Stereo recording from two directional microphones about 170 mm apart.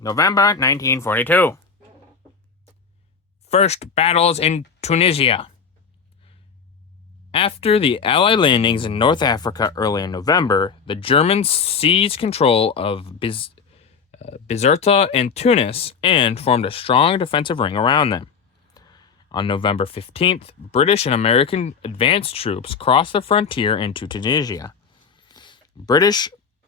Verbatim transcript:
November nineteen forty-two. First battles in Tunisia. After the Allied landings in North Africa early in November, the Germans seized control of Biz- uh, Bizerta and Tunis and formed a strong defensive ring around them. On November fifteenth, British and American advance troops crossed the frontier into Tunisia. British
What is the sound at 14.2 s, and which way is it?
Speech, 40° left (ahead or behind).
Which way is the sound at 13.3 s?
30° left (ahead or behind).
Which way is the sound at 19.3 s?
30° left (ahead or behind).